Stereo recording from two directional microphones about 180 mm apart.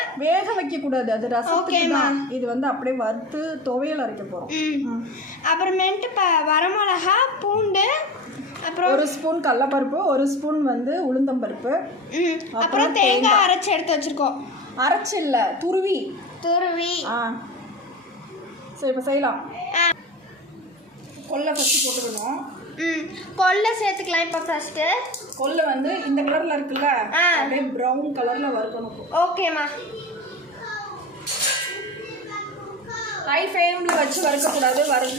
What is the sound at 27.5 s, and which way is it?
Speech, 40° right (ahead or behind).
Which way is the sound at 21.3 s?
45° right (ahead or behind).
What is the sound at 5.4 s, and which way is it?
A woman's voice, 45° left (ahead or behind).